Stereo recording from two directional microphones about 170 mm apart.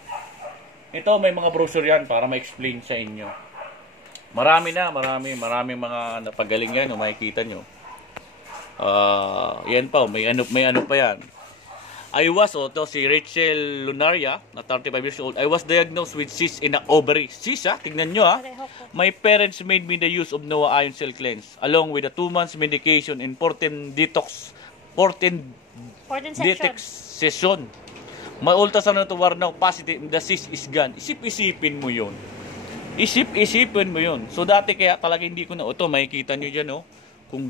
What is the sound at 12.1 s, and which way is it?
Speech, 35° left (ahead or behind).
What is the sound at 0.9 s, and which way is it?
A man's voice, 45° right (ahead or behind).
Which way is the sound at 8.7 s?
30° left (ahead or behind).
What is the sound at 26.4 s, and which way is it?
A man's voice, 20° left (ahead or behind).